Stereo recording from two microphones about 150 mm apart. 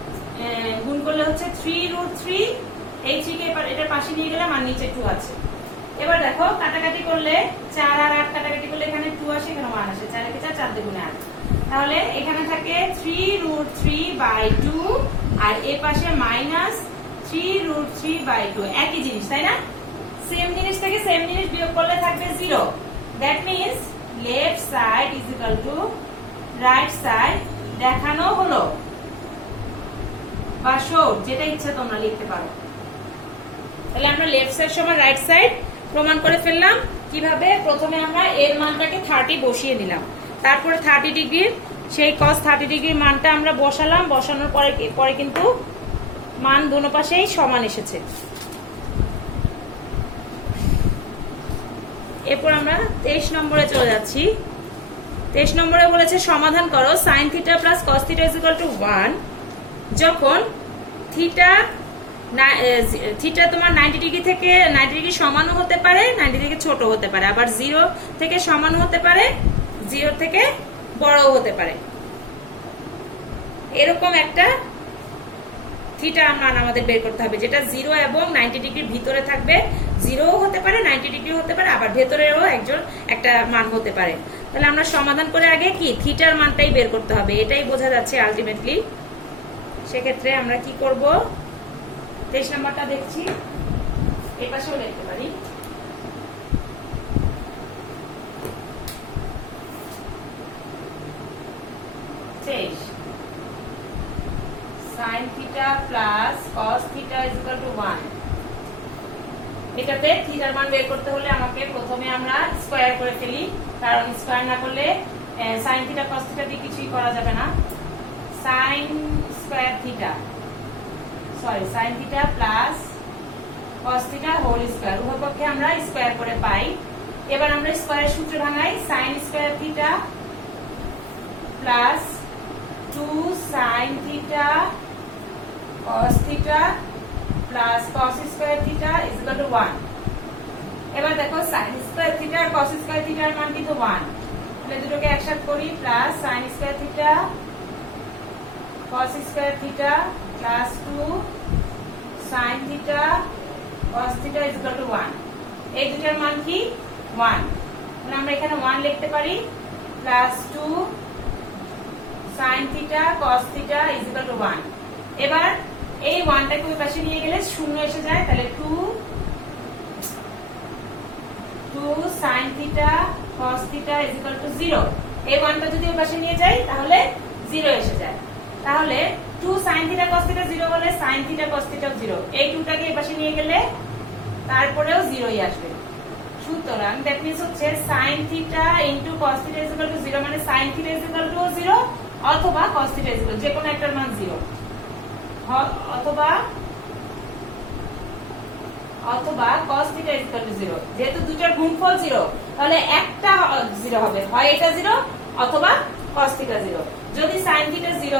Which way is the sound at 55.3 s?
90° left.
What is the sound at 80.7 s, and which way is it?
A woman's voice, 90° left.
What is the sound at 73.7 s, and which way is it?
A woman's voice, 90° left.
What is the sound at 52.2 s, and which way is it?
A woman's voice, 90° left.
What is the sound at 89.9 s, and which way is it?
A woman's voice, 90° left.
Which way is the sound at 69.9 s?
90° left.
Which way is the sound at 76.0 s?
80° left.